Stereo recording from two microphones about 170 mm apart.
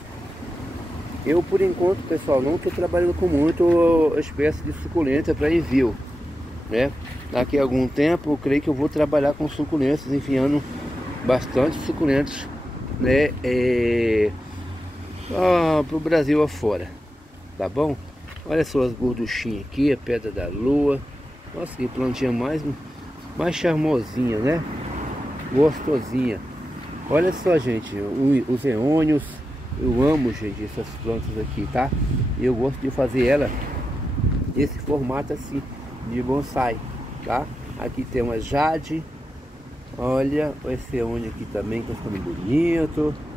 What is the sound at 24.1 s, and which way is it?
Speech, 20° right (ahead or behind).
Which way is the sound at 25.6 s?
5° right (ahead or behind).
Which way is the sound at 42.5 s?
10° right (ahead or behind).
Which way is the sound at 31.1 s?
10° right (ahead or behind).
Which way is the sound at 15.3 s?
Centre (ahead or behind).